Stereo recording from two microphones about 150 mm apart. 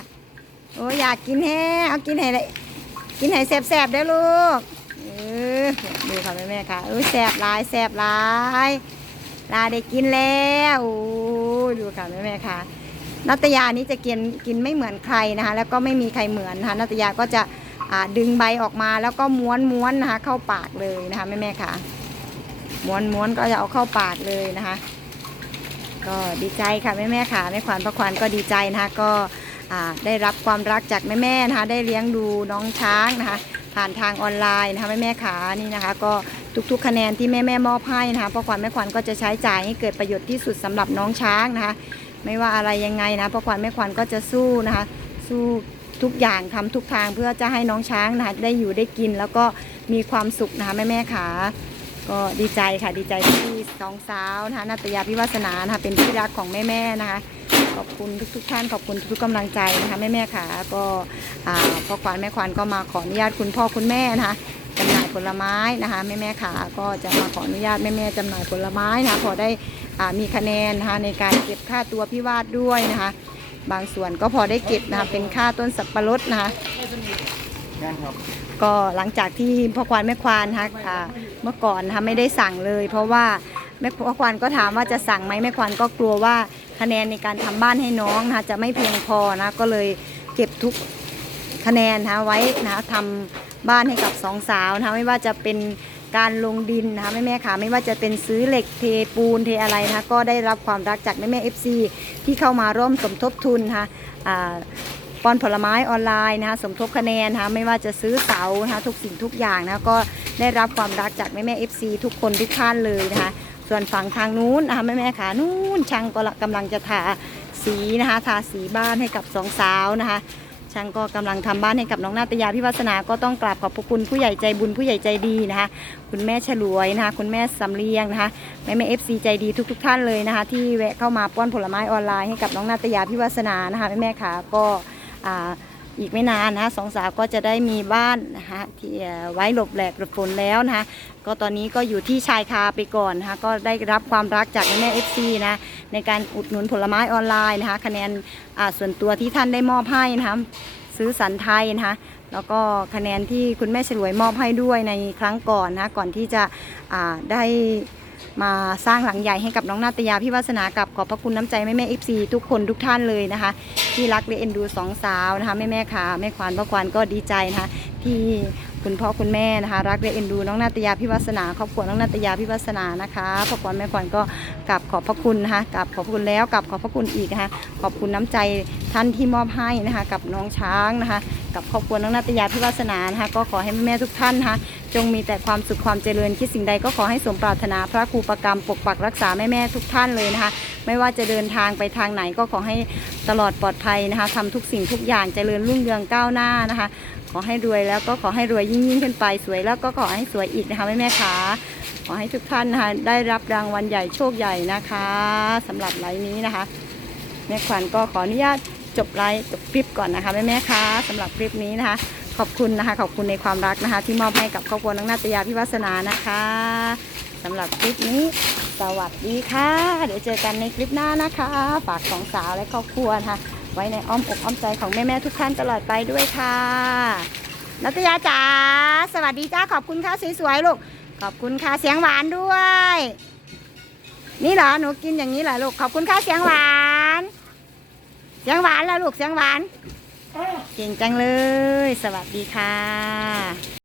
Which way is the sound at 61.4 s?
5° left (ahead or behind).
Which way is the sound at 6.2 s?
5° left (ahead or behind).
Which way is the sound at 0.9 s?
5° right (ahead or behind).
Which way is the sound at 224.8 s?
Centre (ahead or behind).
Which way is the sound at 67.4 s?
10° left (ahead or behind).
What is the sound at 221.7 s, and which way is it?
Speech, 10° right (ahead or behind).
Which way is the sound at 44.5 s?
15° left (ahead or behind).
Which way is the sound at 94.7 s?
Centre (ahead or behind).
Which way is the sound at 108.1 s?
15° right (ahead or behind).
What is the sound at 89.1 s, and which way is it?
A woman's voice, 10° right (ahead or behind).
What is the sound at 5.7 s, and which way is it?
Speech, 25° right (ahead or behind).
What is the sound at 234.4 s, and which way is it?
Speech, 5° right (ahead or behind).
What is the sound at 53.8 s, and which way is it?
Speech, 5° right (ahead or behind).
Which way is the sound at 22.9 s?
Centre (ahead or behind).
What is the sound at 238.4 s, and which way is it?
Speech, 5° right (ahead or behind).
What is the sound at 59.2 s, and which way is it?
Speech, 15° left (ahead or behind).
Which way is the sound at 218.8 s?
20° right (ahead or behind).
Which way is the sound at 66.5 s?
5° left (ahead or behind).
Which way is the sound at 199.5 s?
10° right (ahead or behind).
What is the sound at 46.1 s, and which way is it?
Speech, 10° left (ahead or behind).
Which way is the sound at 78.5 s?
5° right (ahead or behind).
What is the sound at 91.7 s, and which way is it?
A woman's voice, 15° right (ahead or behind).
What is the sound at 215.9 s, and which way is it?
Speech, centre (ahead or behind).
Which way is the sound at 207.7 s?
5° right (ahead or behind).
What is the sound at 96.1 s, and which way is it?
A woman's voice, 10° right (ahead or behind).